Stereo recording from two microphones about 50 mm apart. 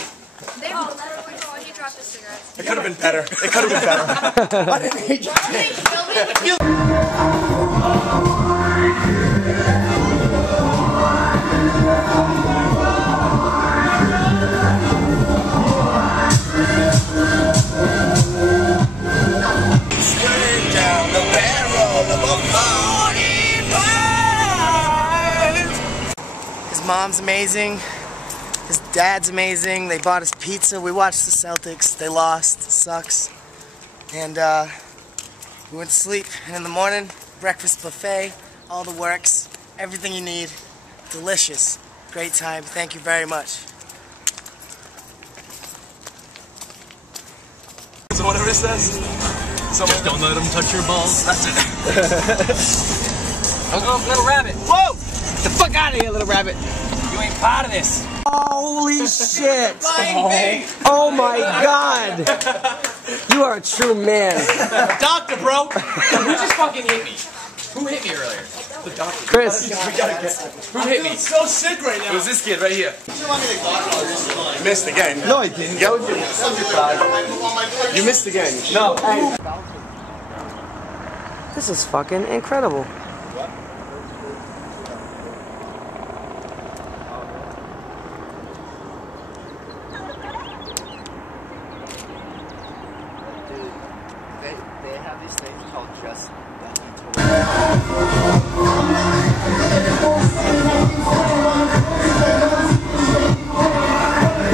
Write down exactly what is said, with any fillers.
They all left. Oh, he dropped the cigarettes. It could have been better. It could have been better. I didn't hate you. Straight down the barrel of a forty-five. His mom's amazing. His dad's amazing. They bought us pizza. We watched the Celtics. They lost. It sucks. And uh, we went to sleep. And in the morning, breakfast buffet, all the works, everything you need. Delicious. Great time. Thank you very much. So whatever it says. Just don't let them touch your balls. That's it. Oh, little rabbit. Whoa! Get the fuck out of here, little rabbit. You ain't part of this. Holy shit! Oh. Oh my god! You are a true man. Doctor, bro! Who just fucking hit me? Who hit me earlier? The doctor. Chris. We gotta get. Who hit me? I'm so sick right now. It was this kid right here. Missed again. No, I didn't. Yep. You missed again. No. Hey. This is fucking incredible. They have these things called just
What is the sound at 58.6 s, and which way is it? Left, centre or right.
Speech, right.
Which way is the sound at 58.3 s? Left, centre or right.
Right.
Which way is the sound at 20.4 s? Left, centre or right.
Right.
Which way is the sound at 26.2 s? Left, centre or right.
Right.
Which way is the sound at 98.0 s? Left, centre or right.
Centre.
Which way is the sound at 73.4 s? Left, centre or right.
Right.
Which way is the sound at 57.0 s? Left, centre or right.
Centre.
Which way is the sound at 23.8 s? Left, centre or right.
Centre.